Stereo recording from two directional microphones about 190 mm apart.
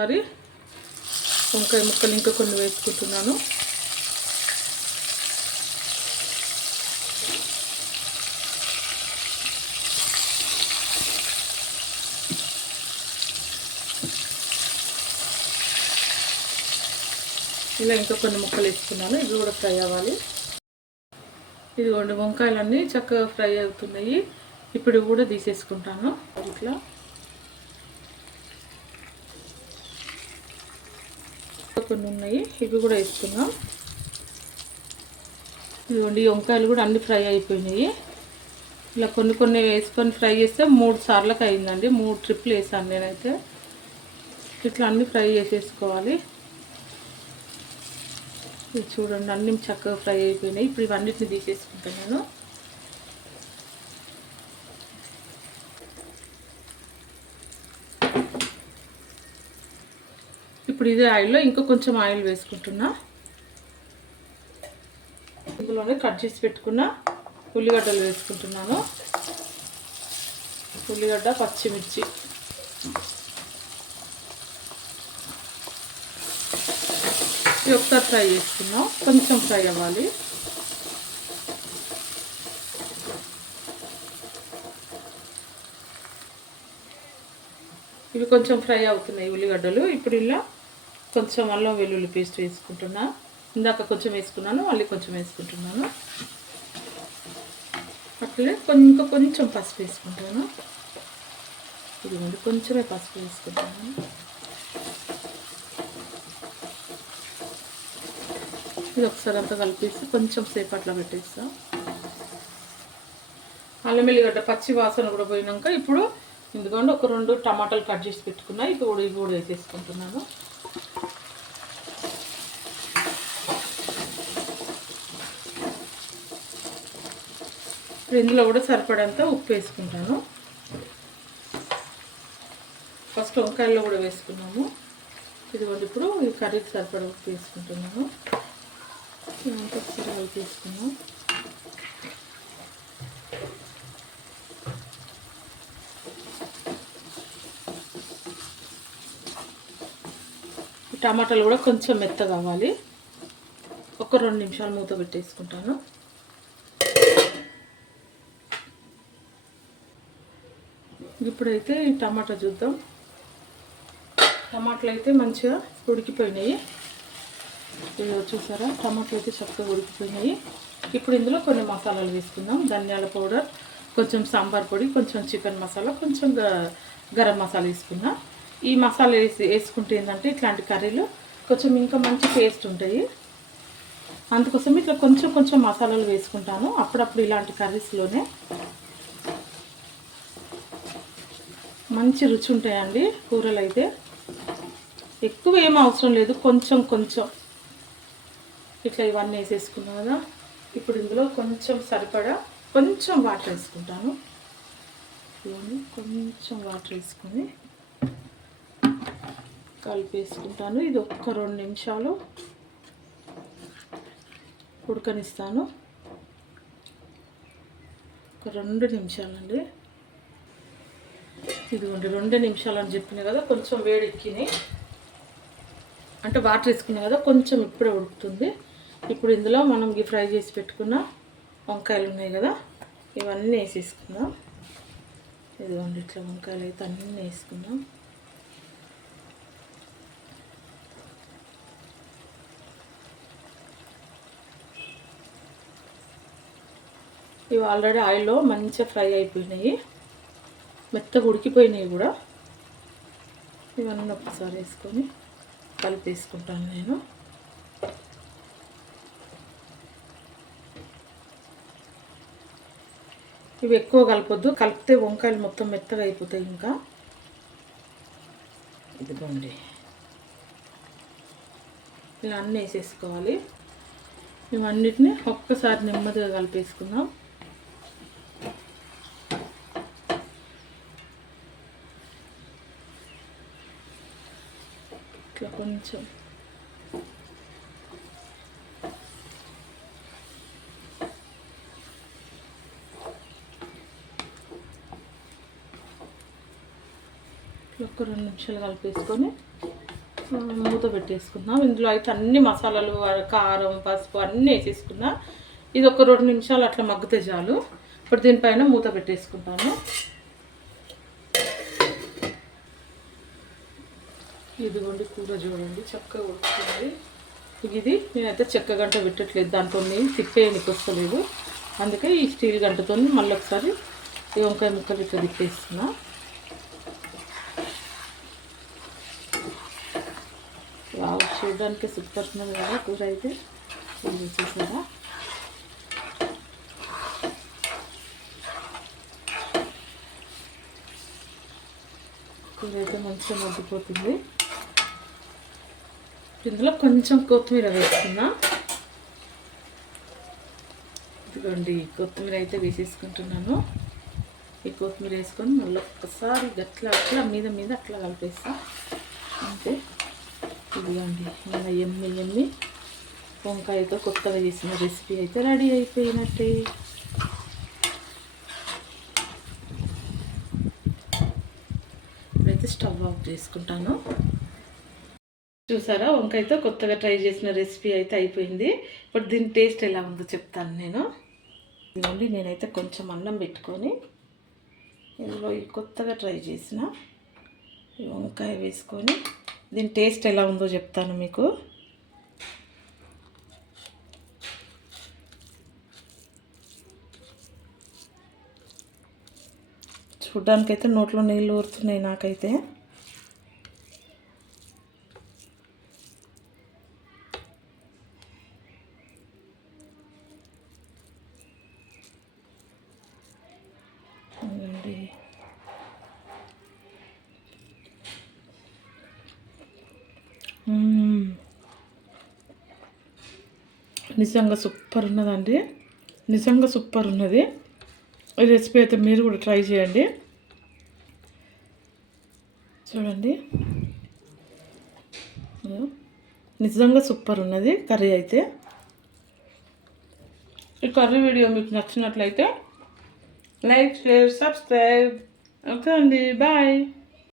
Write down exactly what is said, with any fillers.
మరి వంకాయ ముక్కలు ఇంకా కొన్ని వేసుకుంటున్నాను. ఇలా ఇంకా కొన్ని ముక్కలు వేసుకున్నాను, ఇది కూడా ఫ్రై అవ్వాలి. ఇదిగోండి వంకాయలన్నీ చక్కగా ఫ్రై అవుతున్నాయి. ఇప్పుడు కూడా తీసేసుకుంటాను. ఇట్లా కొన్ని ఉన్నాయి, ఇవి కూడా వేసుకున్నాం. ఇదిగోండి వంకాయలు కూడా అన్ని ఫ్రై అయిపోయినాయి. ఇలా కొన్ని కొన్ని వేసుకొని ఫ్రై చేస్తే మూడు సార్లకు అయిందండి, మూడు ట్రిప్లు వేసాను నేనైతే. ఇట్లా అన్ని ఫ్రై చేసేసుకోవాలి. ఇది చూడండి అన్నీ చక్కగా ఫ్రై అయిపోయినాయి. ఇప్పుడు ఇవన్నిటిని తీసేసుకుంటాను. ఇప్పుడు ఇదే ఆయిల్లో ఇంకా కొంచెం ఆయిల్ వేసుకుంటున్నా. ఇందులోనే కట్ చేసి పెట్టుకున్న ఉల్లిగడ్డలు వేసుకుంటున్నాను. ఉల్లిగడ్డ, పచ్చిమిర్చి, ఇది ఒకసారి ఫ్రై చేసుకున్నాం, కొంచెం ఫ్రై అవ్వాలి. ఇవి కొంచెం ఫ్రై అవుతున్నాయి ఉల్లిగడ్డలు. ఇప్పుడు ఇలా కొంచెం అల్లం వెల్లుల్లి పేస్ట్ వేసుకుంటున్నా. ఇందాక కొంచెం వేసుకున్నాను, మళ్ళీ కొంచెం వేసుకుంటున్నాను. అట్లే ఇంకా కొంచెం పసుపు వేసుకుంటాను. ఇది కొంచెమే పసుపు వేసుకుంటాను. ఇది ఒకసారి అంతా కలిపేసి కొంచెం సేపు అట్లా పెట్టేస్తాం. అల్లం వెల్లిగడ్డ పచ్చి వాసన కూడా పోయినాక ఇప్పుడు ఎందుకంటే ఒక రెండు టమాటాలు కట్ చేసి పెట్టుకున్నా, ఇప్పుడు కూడా ఇవి కూడా వేసేసుకుంటున్నాను. ఇందులో కూడా సరిపడంత ఉప్పు వేసుకుంటాను. ఫస్ట్ వంకాయల్లో కూడా వేసుకున్నాము. ఇదిగోండి ఇప్పుడు ఈ కర్రీకి సరిపడ ఉప్పు వేసుకుంటున్నాను. ఒకసారి కలిపి వేసుకున్నాం. టమాటాలు కూడా కొంచెం మెత్తగా కావాలి. ఒక రెండు నిమిషాలు మూత పెట్టేసుకుంటాను. ఇప్పుడైతే ఈ టమాటా చూద్దాం. టమాటాలు అయితే మంచిగా ఉడికిపోయినాయి. చూసారా టమాటాలు అయితే చక్కగా ఉడికిపోయినాయి. ఇప్పుడు ఇందులో కొన్ని మసాలాలు వేసుకుందాం. ధనియాల పౌడర్, కొంచెం సాంబార్ పొడి, కొంచెం చికెన్ మసాలా, కొంచెం గరం మసాలా వేసుకున్నా. ఈ మసాలా వేసి వేసుకుంటే ఏంటంటే ఇట్లాంటి కర్రీలు కొంచెం ఇంకా మంచి టేస్ట్ ఉంటాయి. అందుకోసం ఇట్లా కొంచెం కొంచెం మసాలాలు వేసుకుంటాను అప్పుడప్పుడు ఇలాంటి కర్రీస్లోనే. మంచి రుచి ఉంటాయండి కూరలు అయితే. ఎక్కువ ఏం అవసరం లేదు, కొంచెం కొంచెం ఇట్లా ఇవన్నీ వేసేసుకున్నాం కదా. ఇప్పుడు ఇందులో కొంచెం సరిపడా కొంచెం వాటర్ వేసుకుంటాను. కొంచెం వాటర్ వేసుకొని కలిపేసుకుంటాను. ఇది ఒక్క రెండు నిమిషాలు ఉడకనిస్తాను. ఒక రెండు నిమిషాలండి. ఇదిగోండి రెండు నిమిషాలు అని చెప్పినా కదా, కొంచెం వేడి ఎక్కినాయి అంటే వాటర్ వేసుకున్నా కదా, కొంచెం ఇప్పుడే ఉడుకుతుంది. ఇప్పుడు ఇందులో మనం ఫ్రై చేసి పెట్టుకున్న వంకాయలు ఉన్నాయి కదా, ఇవన్నీ వేసేసుకుందాం. ఇదిగోండి ఇట్లా వంకాయలు అయితే అన్నీ వేసుకుందాం. ఇవి ఆల్రెడీ ఆయిల్లో మంచిగా ఫ్రై అయిపోయినాయి, మెత్తగా ఉడికిపోయినాయి కూడా. ఇవన్నీ ఒకసారి వేసుకొని కలిపేసుకుంటాను నేను. ఇవి ఎక్కువ కలపొద్దు, కలిపితే వంకాయలు మొత్తం మెత్తగా అయిపోతాయి. ఇంకా ఇదిగోండి ఇలా అన్నీ వేసేసుకోవాలి. ఇవన్నిటిని ఒక్కసారి నెమ్మదిగా కలిపేసుకుందాం. ఇట్లా కొంచెం ఒక రెండు నిమిషాలు కలిపేసుకొని మూత పెట్టేసుకుందాం. ఇందులో అయితే అన్ని మసాలాలు, కారం, పసుపు అన్నీ వేసేసుకున్నా. ఇది ఒక రెండు నిమిషాలు అట్లా మగ్గితే చాలు. ఇప్పుడు దీనిపైన మూత పెట్టేసుకుంటాను. ఇదిగోండి కూర చూడండి చక్కగా ఉడుకుతుంది. ఇది నేనైతే చెక్క గంట పెట్టట్లేదు, దాంతో తిప్పేయడానికి వస్తలేదు. అందుకే ఈ స్టీల్ గంటతో మళ్ళీ ఒకసారి ఈ వంకాయ ముక్కలు ఇట్లా తిప్పేస్తున్నా. చూడడానికి సూపర్ స్మెల్ కదా కూర అయితే. ఇది చూసారా, కూర అయితే మంచిగా మగ్గిపోతుంది. ఇందులో కొంచెం కొత్తిమీర వేసుకున్నా. ఇదిగోండి కొత్తిమీర అయితే వేసేసుకుంటున్నాను. ఈ కొత్తిమీర వేసుకొని మళ్ళీ ఒక్కసారి అట్లా అట్లా మీద మీద అట్లా కలిపేస్తా అంతే. ఇదిగోండి మన ఎమ్మి ఎమ్మి వంకాయతో కొత్తగా చేసిన రెసిపీ అయితే రెడీ అయిపోయినట్టే. ఇప్పుడైతే స్టవ్ ఆఫ్ చేసుకుంటాను. చూసారా, వంకాయతో కొత్తగా ట్రై చేసిన రెసిపీ అయితే అయిపోయింది. ఇప్పుడు దీని టేస్ట్ ఎలా ఉందో చెప్తాను నేను. ఇదిగోండి నేనైతే కొంచెం అన్నం పెట్టుకొని ఇందులో ఈ కొత్తగా ట్రై చేసిన ఈ వంకాయ వేసుకొని దీని టేస్ట్ ఎలా ఉందో చెప్తాను మీకు. చూడ్డానికైతే నోట్లో నీళ్ళు ఊరుతున్నాయి నాకైతే. నిజంగా సూపర్ ఉన్నదండి, నిజంగా సూపర్ ఉన్నది. ఈ రెసిపీ అయితే మీరు కూడా ట్రై చేయండి. చూడండి నిజంగా సూపర్ ఉన్నది కర్రీ అయితే. ఈ కర్రీ వీడియో మీకు నచ్చినట్లయితే లైక్, షేర్, సబ్స్క్రైబ్. ఓకే అండి, బాయ్.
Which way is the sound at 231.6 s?
40° right (ahead or behind).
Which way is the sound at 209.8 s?
35° right (ahead or behind).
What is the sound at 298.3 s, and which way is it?
A woman's voice, 35° right (ahead or behind).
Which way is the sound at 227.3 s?
35° right (ahead or behind).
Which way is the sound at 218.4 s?
50° right (ahead or behind).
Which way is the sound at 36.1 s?
35° right (ahead or behind).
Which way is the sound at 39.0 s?
40° right (ahead or behind).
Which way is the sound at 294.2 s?
15° left (ahead or behind).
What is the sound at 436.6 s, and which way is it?
Speech, 35° right (ahead or behind).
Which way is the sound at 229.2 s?
35° right (ahead or behind).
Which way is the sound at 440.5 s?
35° right (ahead or behind).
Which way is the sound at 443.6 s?
45° right (ahead or behind).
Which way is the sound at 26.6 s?
45° right (ahead or behind).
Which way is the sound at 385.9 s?
40° right (ahead or behind).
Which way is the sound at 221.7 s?
50° right (ahead or behind).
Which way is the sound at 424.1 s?
40° right (ahead or behind).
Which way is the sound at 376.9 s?
45° right (ahead or behind).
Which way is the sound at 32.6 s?
50° right (ahead or behind).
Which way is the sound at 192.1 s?
35° right (ahead or behind).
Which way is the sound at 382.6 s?
40° right (ahead or behind).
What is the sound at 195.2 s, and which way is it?
Speech, 35° right (ahead or behind).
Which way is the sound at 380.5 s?
55° right (ahead or behind).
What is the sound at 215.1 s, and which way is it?
Speech, 30° right (ahead or behind).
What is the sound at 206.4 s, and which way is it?
Speech, 35° right (ahead or behind).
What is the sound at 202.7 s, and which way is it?
Speech, 60° right (ahead or behind).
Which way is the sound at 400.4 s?
45° right (ahead or behind).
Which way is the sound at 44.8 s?
45° right (ahead or behind).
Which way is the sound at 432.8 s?
40° right (ahead or behind).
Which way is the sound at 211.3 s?
35° right (ahead or behind).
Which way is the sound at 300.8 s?
30° right (ahead or behind).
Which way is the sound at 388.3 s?
45° right (ahead or behind).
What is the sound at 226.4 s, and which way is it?
Speech, 55° right (ahead or behind).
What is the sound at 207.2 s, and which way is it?
Speech, 50° right (ahead or behind).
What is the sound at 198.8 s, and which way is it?
Speech, 35° right (ahead or behind).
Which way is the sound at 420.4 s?
35° right (ahead or behind).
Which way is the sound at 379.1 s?
40° right (ahead or behind).